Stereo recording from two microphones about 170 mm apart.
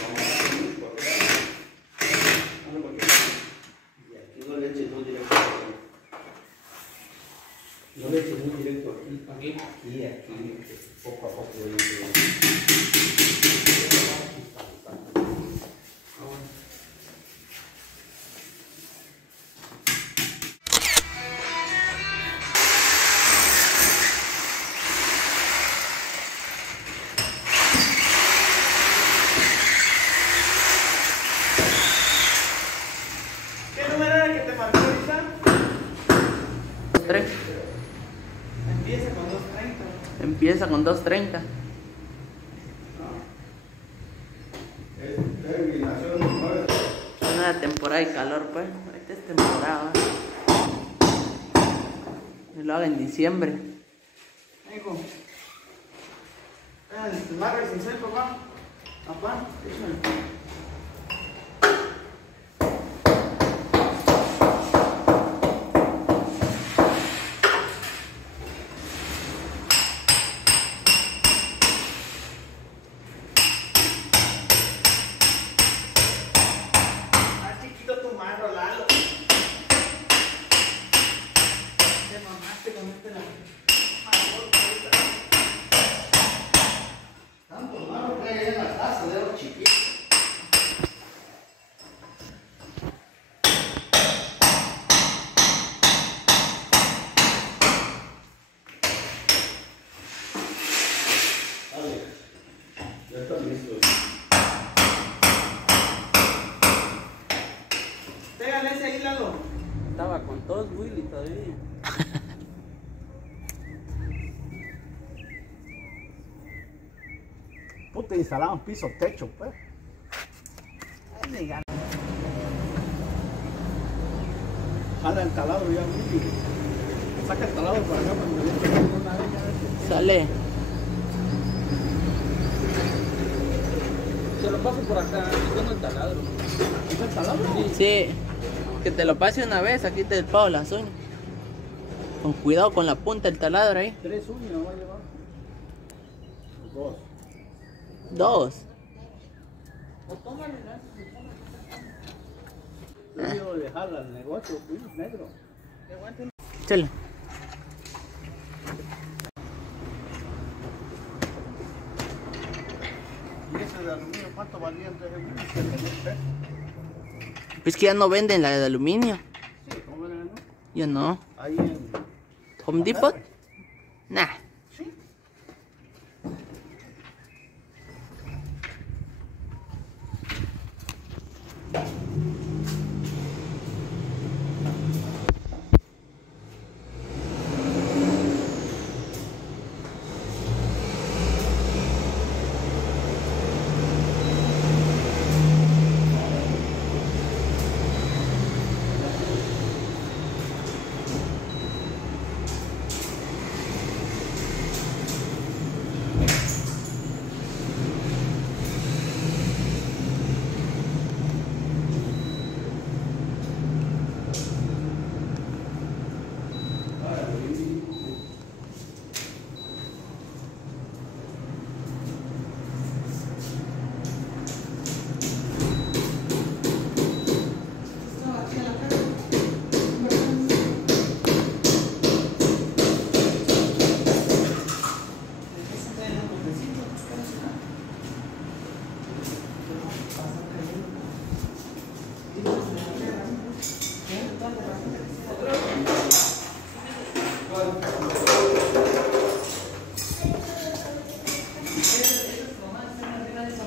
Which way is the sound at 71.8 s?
Centre (ahead or behind).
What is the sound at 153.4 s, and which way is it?
Speech, centre (ahead or behind).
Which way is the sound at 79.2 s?
Centre (ahead or behind).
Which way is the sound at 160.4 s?
Centre (ahead or behind).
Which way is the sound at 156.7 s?
20° right (ahead or behind).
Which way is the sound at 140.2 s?
40° right (ahead or behind).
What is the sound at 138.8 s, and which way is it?
Speech, 20° right (ahead or behind).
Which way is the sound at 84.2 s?
Centre (ahead or behind).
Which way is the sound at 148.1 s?
35° right (ahead or behind).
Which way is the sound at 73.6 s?
Centre (ahead or behind).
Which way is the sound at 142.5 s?
40° right (ahead or behind).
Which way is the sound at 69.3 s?
Centre (ahead or behind).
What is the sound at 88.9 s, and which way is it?
Clink, centre (ahead or behind).